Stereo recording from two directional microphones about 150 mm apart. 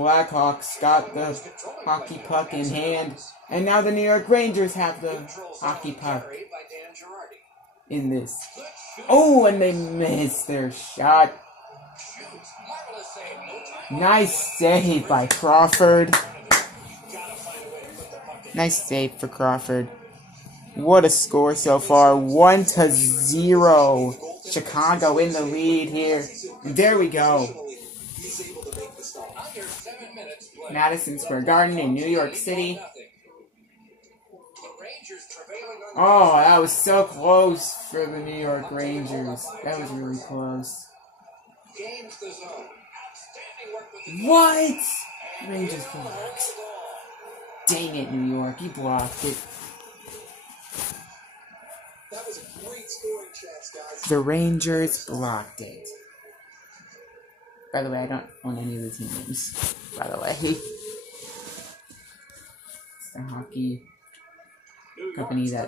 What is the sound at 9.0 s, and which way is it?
Speech, 55° left (ahead or behind).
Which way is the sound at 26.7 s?
60° left (ahead or behind).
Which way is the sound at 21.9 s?
10° left (ahead or behind).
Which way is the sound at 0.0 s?
55° left (ahead or behind).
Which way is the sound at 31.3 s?
55° left (ahead or behind).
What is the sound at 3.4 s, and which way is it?
Speech, 55° left (ahead or behind).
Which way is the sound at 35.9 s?
55° left (ahead or behind).